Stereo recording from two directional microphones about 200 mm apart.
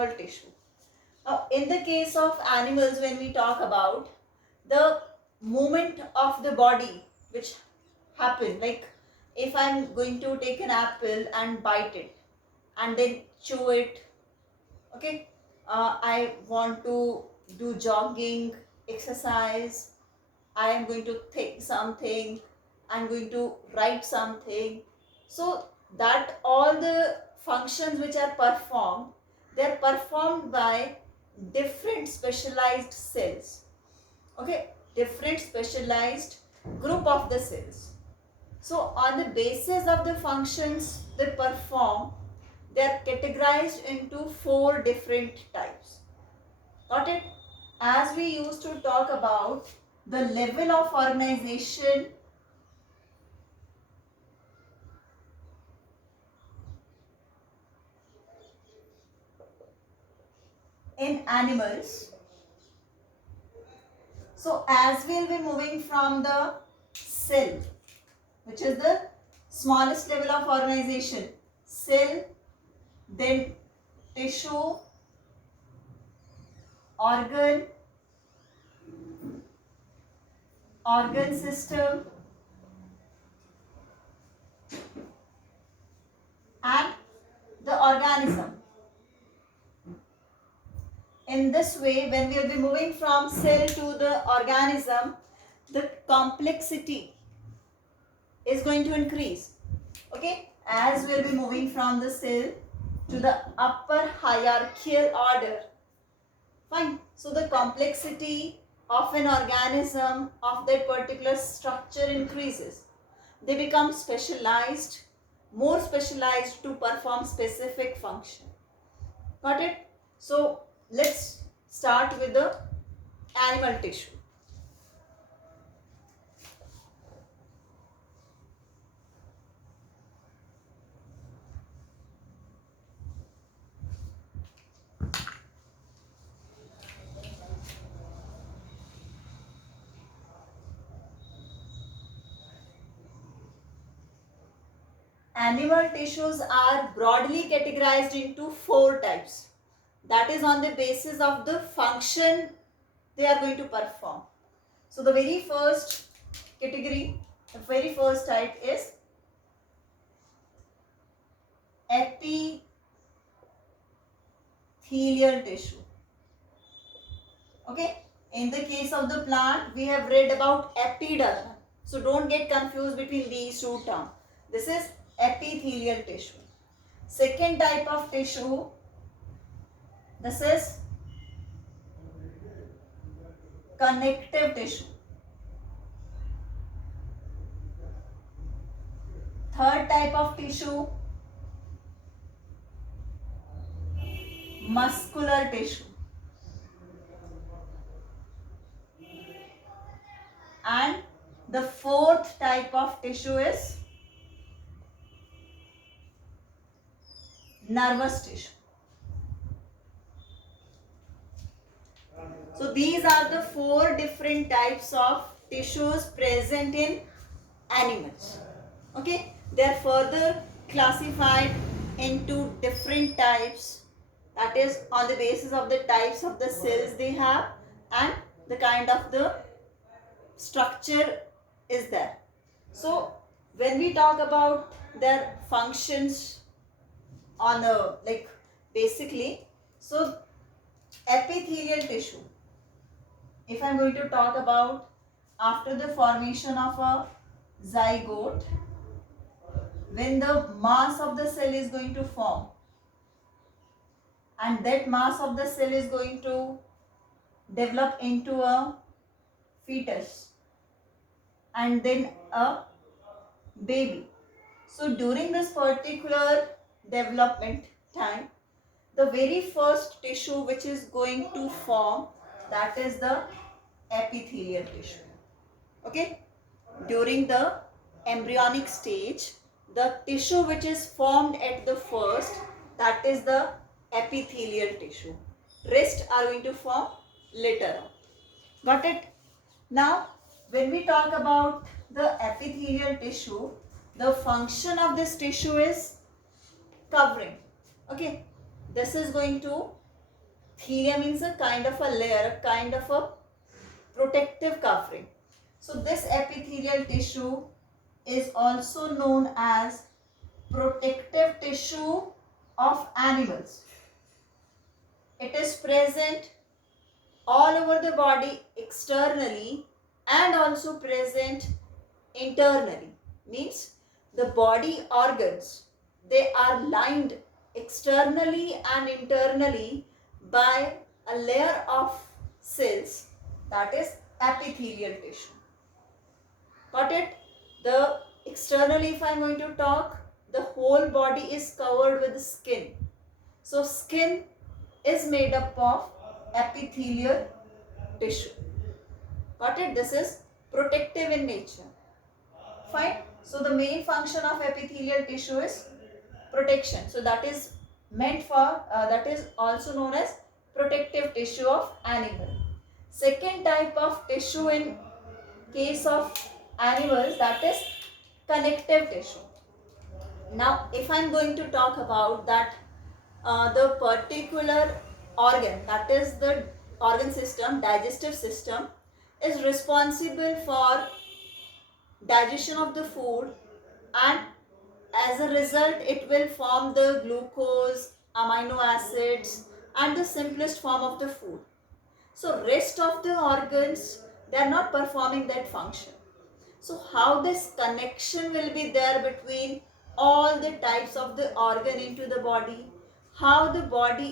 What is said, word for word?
tissue. Now, in the case of animals, when we talk about the movement of the body which happen, like if I'm going to take an apple and bite it and then chew it, okay, uh, I want to do jogging, exercise, I am going to think something, I'm going to write something. So that all the functions which are performed, they are performed by different specialized cells, okay, different specialized group of the cells. So on the basis of the functions they perform, they are categorized into four different types. Got it? As we used to talk about the level of organization, in animals. So as we will be moving from the cell, which is the smallest level of organization, cell, then tissue, organ, organ system, and the organism. In this way, when we will be moving from cell to the organism, the complexity is going to increase. Okay, as we will be moving from the cell to the upper hierarchical order. Fine. So the complexity of an organism, of that particular structure increases. They become specialized, more specialized to perform specific function. Got it? So let's start with the animal tissue. Animal tissues are broadly categorized into four types. That is on the basis of the function they are going to perform. So the very first category, the very first type is epithelial tissue. Okay, in the case of the plant, we have read about epidermis. So don't get confused between these two terms. This is epithelial tissue. Second type of tissue, this is connective tissue. Third type of tissue, muscular tissue. And the fourth type of tissue is nervous tissue. So these are the four different types of tissues present in animals. Okay, they are further classified into different types, that is on the basis of the types of the cells they have and the kind of the structure is there. So when we talk about their functions on a like basically, so epithelial tissue, if I am going to talk about after the formation of a zygote, when the mass of the cell is going to form and that mass of the cell is going to develop into a fetus and then a baby. So during this particular development time, the very first tissue which is going to form, that is the epithelial tissue. Okay, during the embryonic stage, the tissue which is formed at the first, that is the epithelial tissue. Rest are going to form later on. Got it? Now when we talk about the epithelial tissue, the function of this tissue is covering. Okay, this is going to, thelia means a kind of a layer, a kind of a protective covering. So this epithelial tissue is also known as protective tissue of animals. It is present all over the body externally and also present internally. Means the body organs, they are lined externally and internally by a layer of cells, that is epithelial tissue. Got it? The externally, if I am going to talk, the whole body is covered with skin. So skin is made up of epithelial tissue. Got it? This is protective in nature. Fine. So the main function of epithelial tissue is protection. So that is meant for, uh, that is also known as protective tissue of animal. Second type of tissue in case of animals, that is connective tissue. Now if I am going to talk about that uh, the particular organ, that is the organ system, digestive system, is responsible for digestion of the food, and as a result it will form the glucose, amino acids and the simplest form of the food. So rest of the organs, they are not performing that function. So how this connection will be there between all the types of the organ into the body, how the body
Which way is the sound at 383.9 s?
25° left (ahead or behind).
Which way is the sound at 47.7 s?
25° left (ahead or behind).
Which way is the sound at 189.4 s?
15° left (ahead or behind).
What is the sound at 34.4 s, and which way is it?
A woman's voice, 25° left (ahead or behind).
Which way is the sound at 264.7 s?
Centre (ahead or behind).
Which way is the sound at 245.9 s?
20° left (ahead or behind).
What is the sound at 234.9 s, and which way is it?
A woman's voice, 30° left (ahead or behind).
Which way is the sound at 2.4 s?
25° left (ahead or behind).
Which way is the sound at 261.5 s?
5° left (ahead or behind).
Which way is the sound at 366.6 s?
20° left (ahead or behind).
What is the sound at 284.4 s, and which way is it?
A woman's voice, 30° left (ahead or behind).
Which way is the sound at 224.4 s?
30° left (ahead or behind).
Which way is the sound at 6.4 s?
25° left (ahead or behind).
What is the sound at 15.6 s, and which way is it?
A woman's voice, 25° left (ahead or behind).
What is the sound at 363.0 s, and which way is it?
A woman's voice, 20° left (ahead or behind).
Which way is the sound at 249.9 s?
15° left (ahead or behind).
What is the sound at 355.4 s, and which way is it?
A woman's voice, 20° left (ahead or behind).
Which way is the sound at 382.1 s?
25° left (ahead or behind).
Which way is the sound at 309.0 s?
20° left (ahead or behind).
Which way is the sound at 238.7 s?
30° left (ahead or behind).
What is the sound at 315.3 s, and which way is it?
A woman's voice, 25° left (ahead or behind).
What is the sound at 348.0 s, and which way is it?
A woman's voice, 25° left (ahead or behind).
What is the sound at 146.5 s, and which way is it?
A woman's voice, 25° left (ahead or behind).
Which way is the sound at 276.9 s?
35° left (ahead or behind).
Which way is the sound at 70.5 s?
20° left (ahead or behind).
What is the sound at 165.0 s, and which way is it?
A woman's voice, 20° left (ahead or behind).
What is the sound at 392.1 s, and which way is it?
A woman's voice, 25° left (ahead or behind).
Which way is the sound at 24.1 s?
25° left (ahead or behind).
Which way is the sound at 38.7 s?
25° left (ahead or behind).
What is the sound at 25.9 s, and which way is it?
A woman's voice, 25° left (ahead or behind).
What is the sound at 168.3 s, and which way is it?
A woman's voice, 15° left (ahead or behind).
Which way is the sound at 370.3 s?
25° left (ahead or behind).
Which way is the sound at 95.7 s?
30° left (ahead or behind).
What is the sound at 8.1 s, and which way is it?
A woman's voice, 25° left (ahead or behind).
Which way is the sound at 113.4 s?
25° left (ahead or behind).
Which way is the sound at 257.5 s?
10° left (ahead or behind).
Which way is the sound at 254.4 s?
10° left (ahead or behind).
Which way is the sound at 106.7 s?
20° left (ahead or behind).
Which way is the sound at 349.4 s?
25° left (ahead or behind).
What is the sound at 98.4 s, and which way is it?
A woman's voice, 25° left (ahead or behind).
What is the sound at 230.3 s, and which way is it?
A woman's voice, 30° left (ahead or behind).